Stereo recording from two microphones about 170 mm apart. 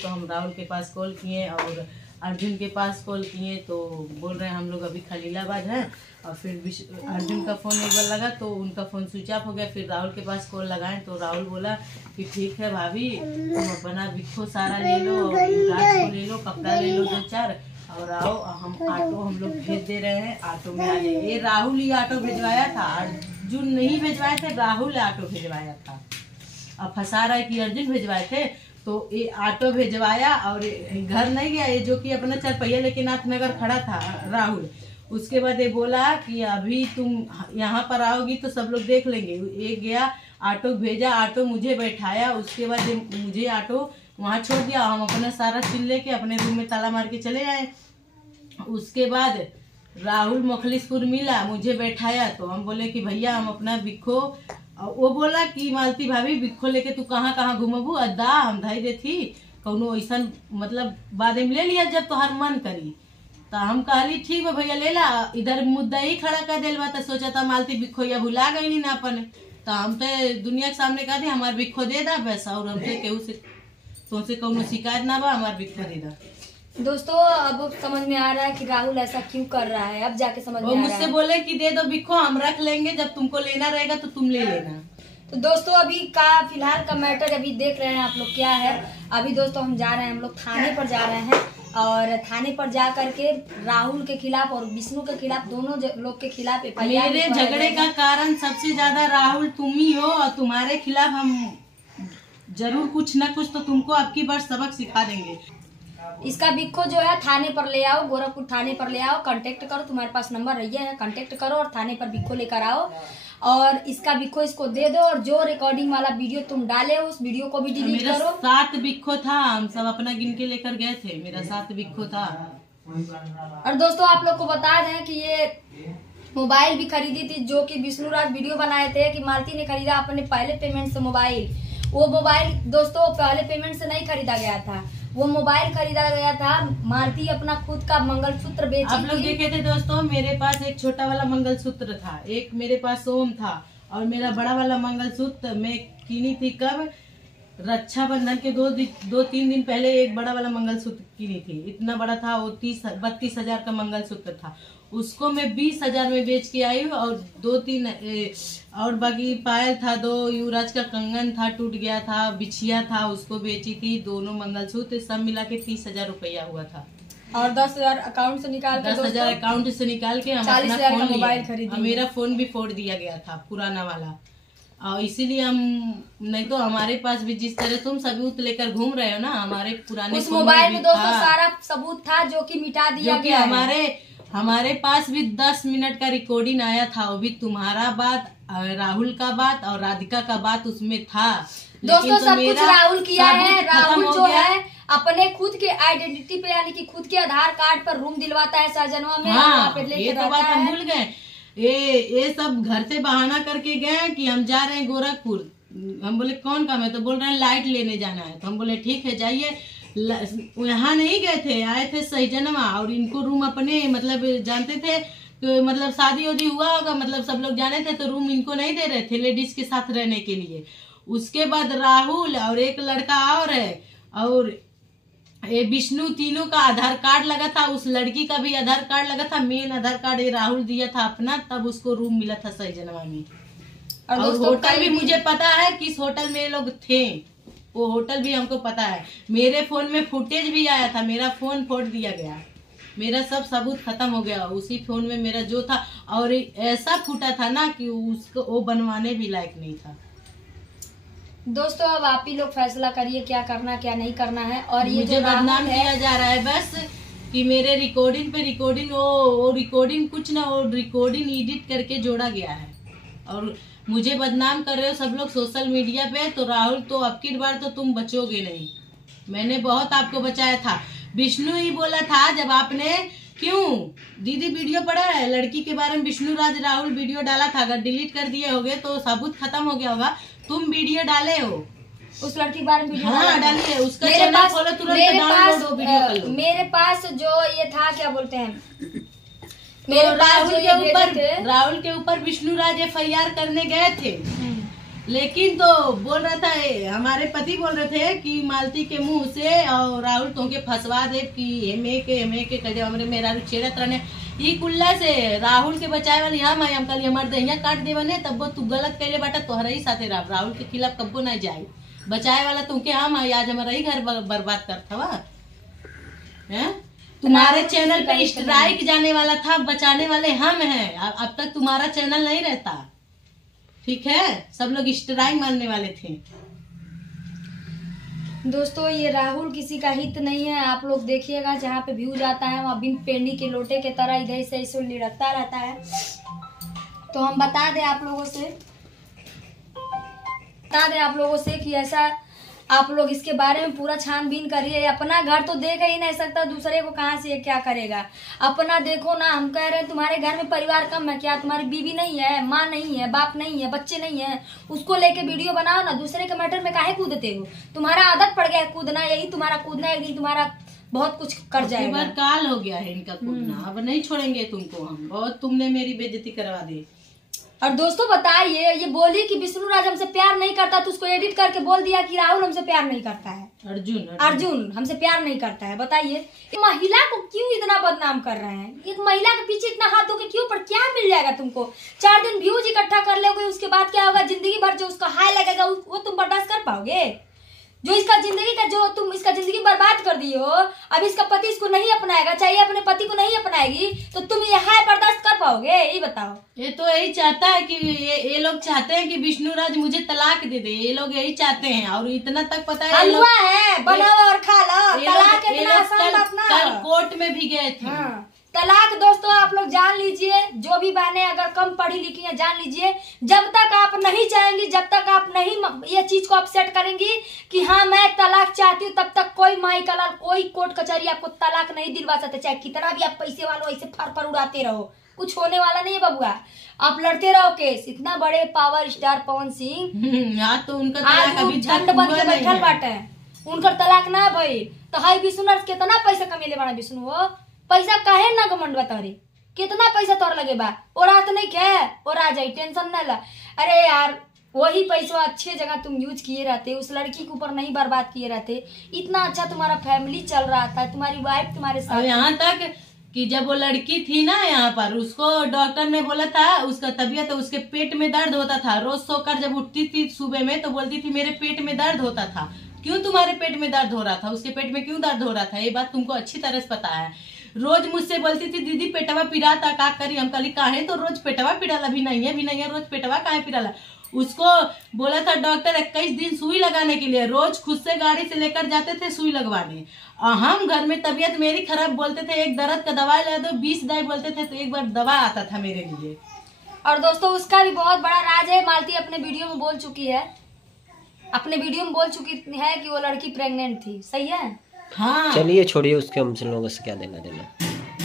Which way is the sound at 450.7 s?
15° right (ahead or behind).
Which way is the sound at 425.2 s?
15° right (ahead or behind).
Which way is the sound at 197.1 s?
15° right (ahead or behind).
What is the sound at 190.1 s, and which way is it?
Speech, centre (ahead or behind).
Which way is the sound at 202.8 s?
30° right (ahead or behind).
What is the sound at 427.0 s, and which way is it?
A woman's voice, 20° right (ahead or behind).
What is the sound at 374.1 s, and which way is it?
A woman's voice, 15° right (ahead or behind).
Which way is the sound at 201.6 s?
Centre (ahead or behind).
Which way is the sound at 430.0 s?
Centre (ahead or behind).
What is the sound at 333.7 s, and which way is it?
A woman's voice, 10° right (ahead or behind).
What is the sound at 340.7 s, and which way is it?
A woman's voice, 5° right (ahead or behind).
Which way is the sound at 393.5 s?
15° right (ahead or behind).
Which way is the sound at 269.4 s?
Centre (ahead or behind).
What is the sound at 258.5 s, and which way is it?
A woman's voice, centre (ahead or behind).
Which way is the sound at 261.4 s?
Centre (ahead or behind).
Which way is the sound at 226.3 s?
Centre (ahead or behind).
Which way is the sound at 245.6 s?
Centre (ahead or behind).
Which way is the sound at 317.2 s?
Centre (ahead or behind).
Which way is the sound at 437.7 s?
10° right (ahead or behind).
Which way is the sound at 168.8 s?
Centre (ahead or behind).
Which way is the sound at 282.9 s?
5° right (ahead or behind).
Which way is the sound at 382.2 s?
15° right (ahead or behind).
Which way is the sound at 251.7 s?
15° right (ahead or behind).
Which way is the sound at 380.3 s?
10° right (ahead or behind).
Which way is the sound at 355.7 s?
5° right (ahead or behind).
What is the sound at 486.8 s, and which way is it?
A woman's voice, 10° right (ahead or behind).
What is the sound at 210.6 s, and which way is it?
Speech, centre (ahead or behind).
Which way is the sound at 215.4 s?
5° right (ahead or behind).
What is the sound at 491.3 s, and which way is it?
A woman's voice, 15° right (ahead or behind).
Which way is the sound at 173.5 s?
Centre (ahead or behind).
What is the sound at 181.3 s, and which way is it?
A woman's voice, 15° right (ahead or behind).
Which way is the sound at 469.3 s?
Centre (ahead or behind).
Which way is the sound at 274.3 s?
5° right (ahead or behind).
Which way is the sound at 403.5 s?
20° right (ahead or behind).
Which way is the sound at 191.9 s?
20° right (ahead or behind).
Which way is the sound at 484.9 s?
Centre (ahead or behind).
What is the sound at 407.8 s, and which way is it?
Speech, 25° right (ahead or behind).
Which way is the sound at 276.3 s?
5° right (ahead or behind).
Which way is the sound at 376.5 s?
15° right (ahead or behind).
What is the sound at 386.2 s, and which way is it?
A woman's voice, 10° right (ahead or behind).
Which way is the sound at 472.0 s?
Centre (ahead or behind).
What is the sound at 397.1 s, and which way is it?
Speech, centre (ahead or behind).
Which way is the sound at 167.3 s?
15° right (ahead or behind).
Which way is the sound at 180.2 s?
15° right (ahead or behind).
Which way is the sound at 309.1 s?
Centre (ahead or behind).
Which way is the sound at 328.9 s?
10° right (ahead or behind).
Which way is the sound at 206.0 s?
5° right (ahead or behind).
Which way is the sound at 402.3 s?
5° right (ahead or behind).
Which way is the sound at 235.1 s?
Centre (ahead or behind).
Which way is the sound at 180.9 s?
5° right (ahead or behind).